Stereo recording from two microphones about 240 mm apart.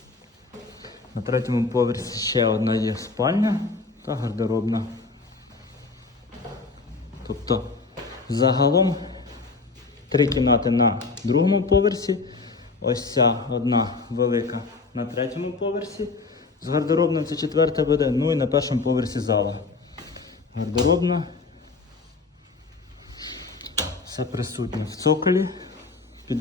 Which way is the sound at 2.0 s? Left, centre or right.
Centre.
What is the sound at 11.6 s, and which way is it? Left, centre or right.
A man's voice, centre.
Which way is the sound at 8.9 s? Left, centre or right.
Centre.